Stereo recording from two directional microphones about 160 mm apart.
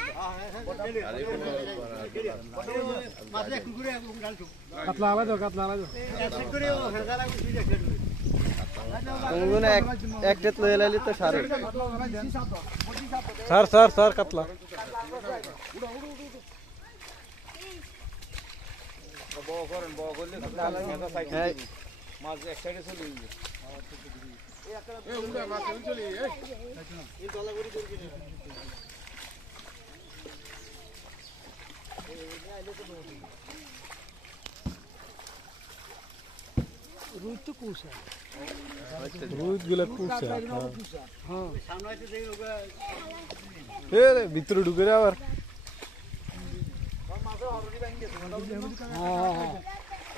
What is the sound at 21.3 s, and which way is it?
Speech, 10° right (ahead or behind).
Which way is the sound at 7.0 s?
20° left (ahead or behind).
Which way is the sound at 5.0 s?
25° right (ahead or behind).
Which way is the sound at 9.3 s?
10° right (ahead or behind).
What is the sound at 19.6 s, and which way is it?
Speech, 5° right (ahead or behind).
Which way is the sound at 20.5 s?
25° right (ahead or behind).